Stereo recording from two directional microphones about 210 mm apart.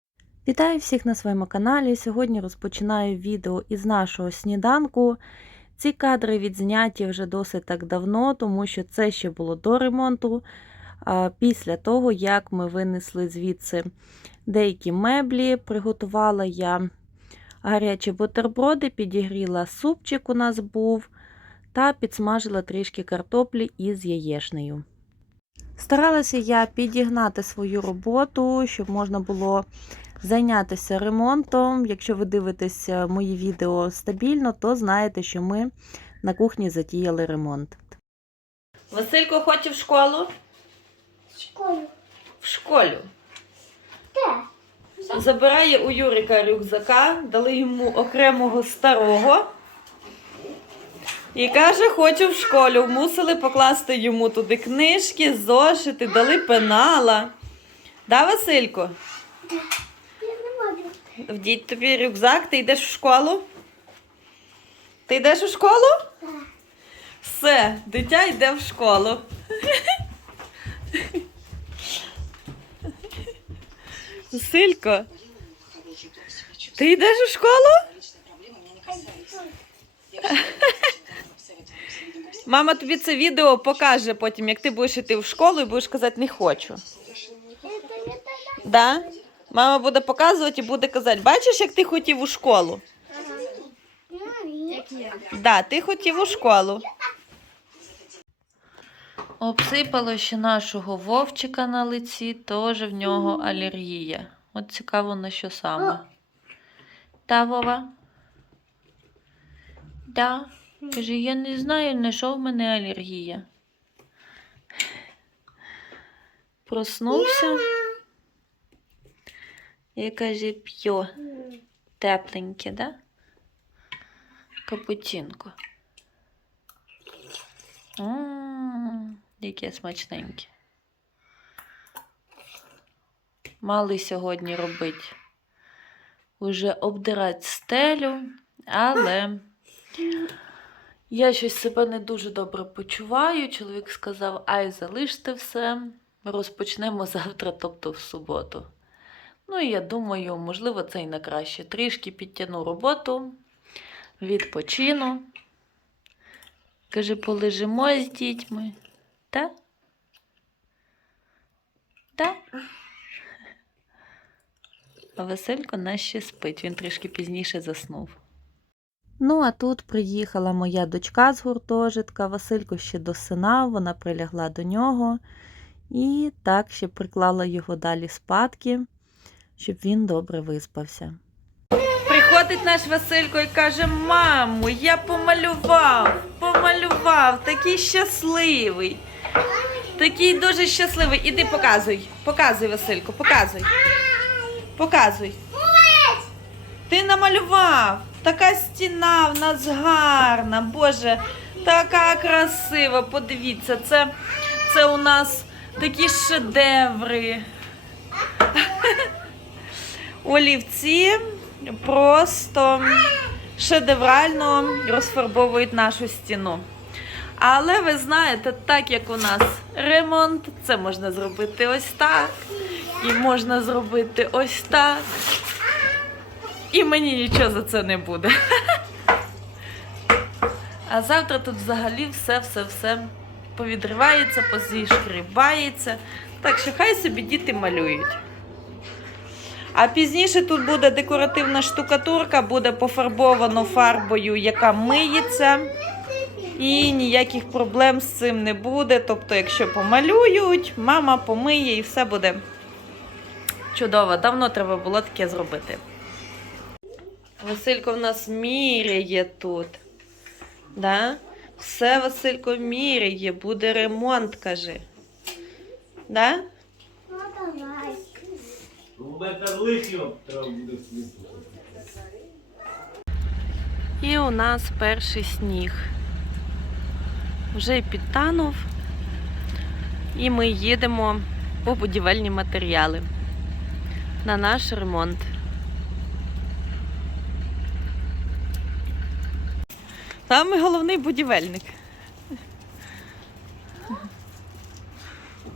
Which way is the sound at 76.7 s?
Centre (ahead or behind).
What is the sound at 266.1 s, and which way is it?
A woman's voice, centre (ahead or behind).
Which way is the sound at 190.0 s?
5° right (ahead or behind).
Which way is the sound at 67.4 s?
Centre (ahead or behind).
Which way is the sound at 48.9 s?
35° left (ahead or behind).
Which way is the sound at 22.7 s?
5° left (ahead or behind).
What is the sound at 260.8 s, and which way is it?
A woman's voice, 5° right (ahead or behind).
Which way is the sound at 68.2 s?
Centre (ahead or behind).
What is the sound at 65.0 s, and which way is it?
Speech, centre (ahead or behind).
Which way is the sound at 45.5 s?
15° left (ahead or behind).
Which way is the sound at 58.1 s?
Centre (ahead or behind).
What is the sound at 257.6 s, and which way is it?
A woman's voice, centre (ahead or behind).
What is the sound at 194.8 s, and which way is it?
A woman's voice, centre (ahead or behind).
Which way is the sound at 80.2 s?
5° right (ahead or behind).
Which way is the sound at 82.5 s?
5° right (ahead or behind).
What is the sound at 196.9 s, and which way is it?
A woman's voice, centre (ahead or behind).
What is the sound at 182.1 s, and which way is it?
A woman's voice, 5° right (ahead or behind).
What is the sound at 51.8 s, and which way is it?
Speech, centre (ahead or behind).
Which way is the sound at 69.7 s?
Centre (ahead or behind).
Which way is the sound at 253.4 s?
5° right (ahead or behind).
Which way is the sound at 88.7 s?
5° right (ahead or behind).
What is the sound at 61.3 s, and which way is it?
Speech, 10° right (ahead or behind).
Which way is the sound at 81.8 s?
5° right (ahead or behind).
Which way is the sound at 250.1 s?
Centre (ahead or behind).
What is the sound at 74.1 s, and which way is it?
Speech, 5° right (ahead or behind).